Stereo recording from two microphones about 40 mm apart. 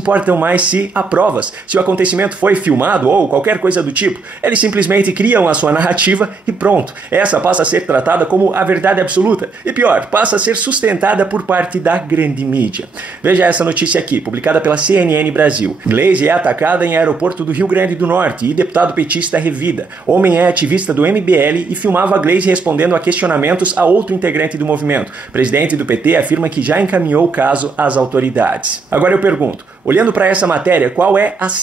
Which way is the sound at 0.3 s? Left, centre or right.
Right.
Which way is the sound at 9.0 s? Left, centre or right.
Right.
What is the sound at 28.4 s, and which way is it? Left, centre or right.
Speech, right.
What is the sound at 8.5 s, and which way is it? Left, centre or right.
Speech, right.